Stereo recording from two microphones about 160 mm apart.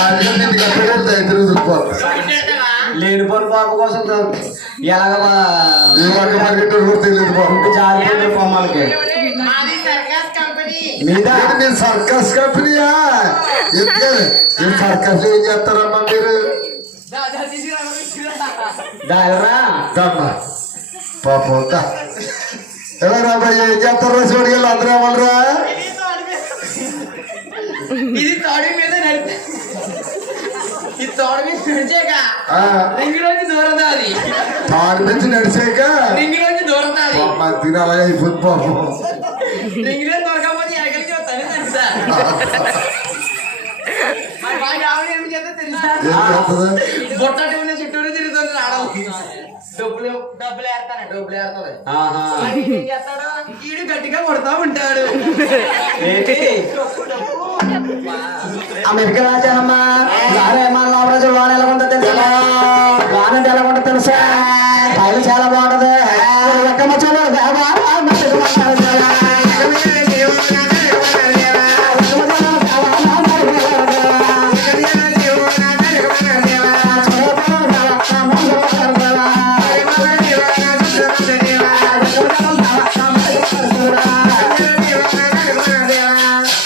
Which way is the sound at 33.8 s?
30° right (ahead or behind).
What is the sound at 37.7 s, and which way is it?
A man's voice, 40° right (ahead or behind).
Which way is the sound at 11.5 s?
30° right (ahead or behind).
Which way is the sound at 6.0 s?
30° right (ahead or behind).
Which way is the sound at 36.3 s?
35° right (ahead or behind).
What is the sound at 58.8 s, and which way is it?
Speech, 25° right (ahead or behind).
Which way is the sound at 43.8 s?
10° left (ahead or behind).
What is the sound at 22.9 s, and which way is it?
A man's voice, 20° right (ahead or behind).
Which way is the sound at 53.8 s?
30° right (ahead or behind).